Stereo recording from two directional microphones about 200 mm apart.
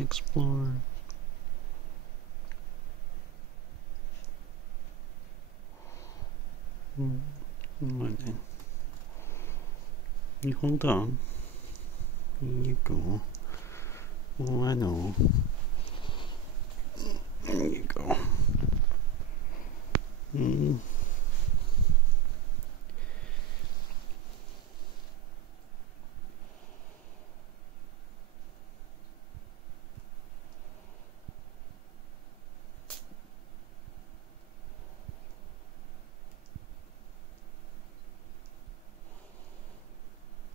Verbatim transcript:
Explore. Mm-hmm. You hold on. Here you go. Oh, I know. There you go. Mm.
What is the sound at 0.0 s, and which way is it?
Speech, centre (ahead or behind).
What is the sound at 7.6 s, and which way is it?
Speech, 10° left (ahead or behind).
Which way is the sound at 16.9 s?
20° left (ahead or behind).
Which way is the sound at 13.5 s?
15° left (ahead or behind).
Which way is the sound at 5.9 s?
15° left (ahead or behind).